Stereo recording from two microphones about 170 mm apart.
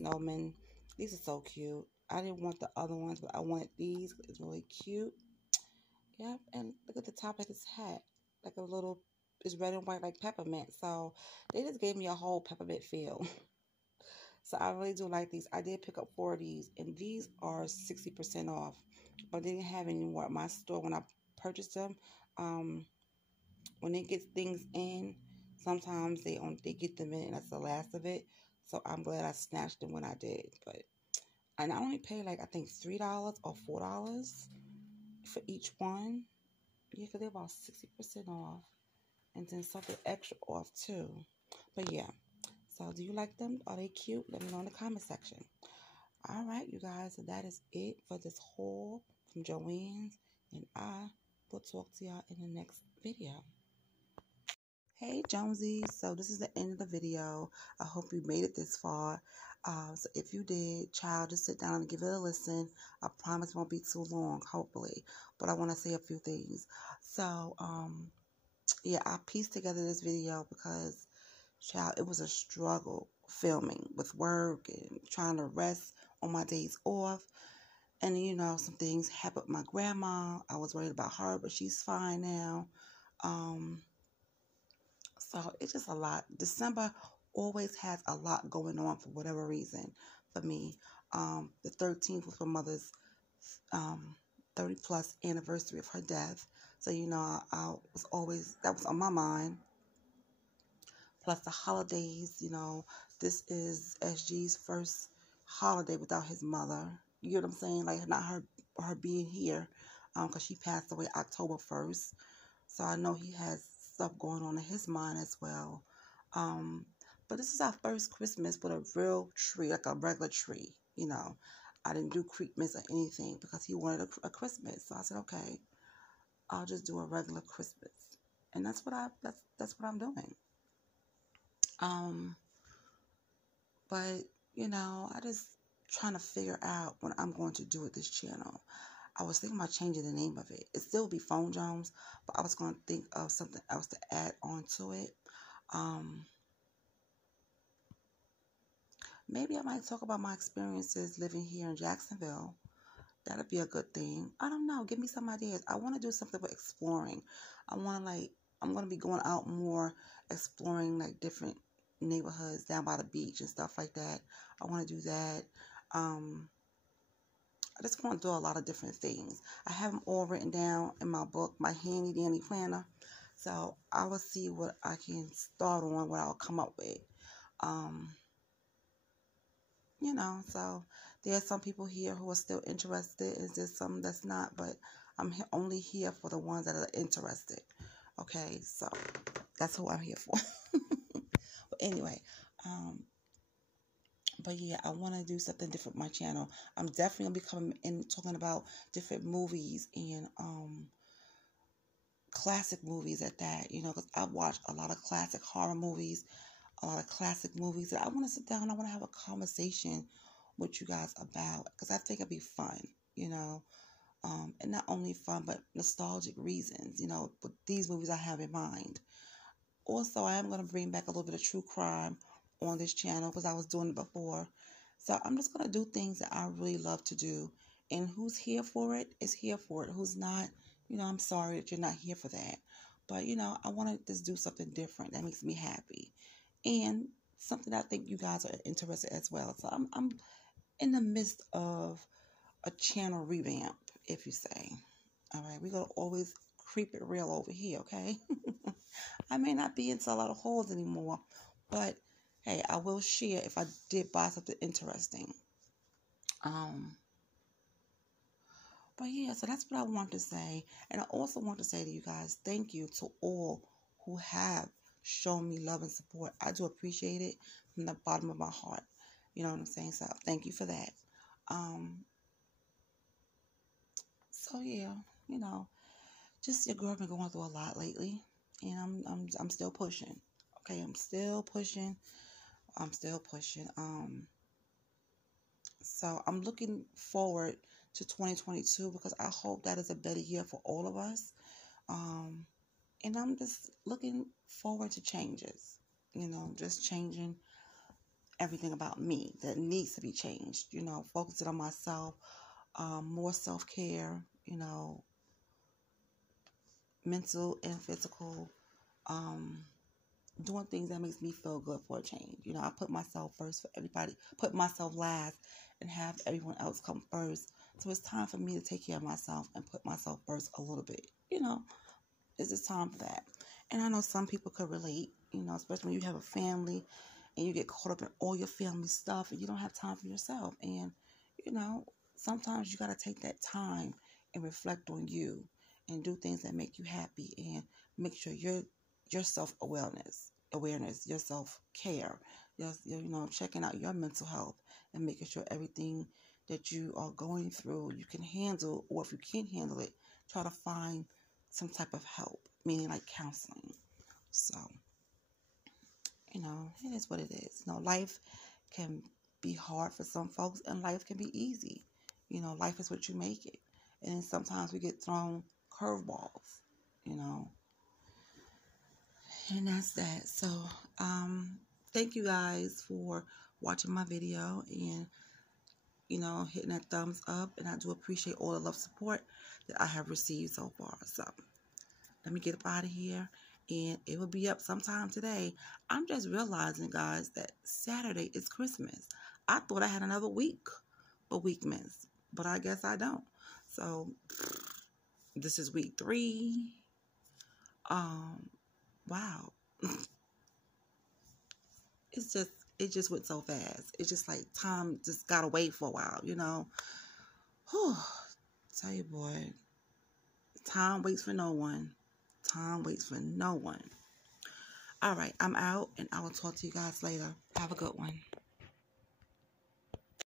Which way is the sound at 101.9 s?
30° right (ahead or behind).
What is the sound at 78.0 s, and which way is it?
Speech, 10° right (ahead or behind).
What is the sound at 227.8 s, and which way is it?
Speech, 45° right (ahead or behind).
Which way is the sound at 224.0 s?
10° right (ahead or behind).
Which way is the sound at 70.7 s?
25° right (ahead or behind).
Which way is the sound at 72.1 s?
25° right (ahead or behind).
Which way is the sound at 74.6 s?
35° right (ahead or behind).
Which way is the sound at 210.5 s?
35° right (ahead or behind).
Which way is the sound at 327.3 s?
30° right (ahead or behind).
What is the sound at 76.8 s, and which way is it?
Speech, centre (ahead or behind).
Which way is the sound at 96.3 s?
35° right (ahead or behind).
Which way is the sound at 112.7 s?
30° right (ahead or behind).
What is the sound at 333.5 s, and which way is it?
Speech, 50° right (ahead or behind).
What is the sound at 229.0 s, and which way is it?
Speech, 5° right (ahead or behind).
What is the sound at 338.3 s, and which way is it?
Speech, 10° right (ahead or behind).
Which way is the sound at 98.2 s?
30° right (ahead or behind).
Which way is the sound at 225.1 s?
55° right (ahead or behind).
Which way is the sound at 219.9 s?
30° right (ahead or behind).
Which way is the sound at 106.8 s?
25° right (ahead or behind).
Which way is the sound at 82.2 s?
30° right (ahead or behind).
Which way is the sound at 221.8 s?
55° right (ahead or behind).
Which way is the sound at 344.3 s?
10° right (ahead or behind).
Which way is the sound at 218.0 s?
45° right (ahead or behind).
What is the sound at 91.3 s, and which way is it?
Speech, 5° right (ahead or behind).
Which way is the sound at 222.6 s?
30° right (ahead or behind).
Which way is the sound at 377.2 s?
30° right (ahead or behind).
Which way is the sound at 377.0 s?
5° right (ahead or behind).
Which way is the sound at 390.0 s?
25° right (ahead or behind).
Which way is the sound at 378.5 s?
Centre (ahead or behind).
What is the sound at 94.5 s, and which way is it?
Speech, 35° right (ahead or behind).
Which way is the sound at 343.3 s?
30° right (ahead or behind).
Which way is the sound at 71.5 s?
40° right (ahead or behind).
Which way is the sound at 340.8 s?
10° right (ahead or behind).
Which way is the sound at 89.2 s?
10° left (ahead or behind).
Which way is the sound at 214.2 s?
35° right (ahead or behind).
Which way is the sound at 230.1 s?
35° right (ahead or behind).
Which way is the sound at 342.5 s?
10° right (ahead or behind).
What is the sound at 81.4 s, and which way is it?
Speech, 5° right (ahead or behind).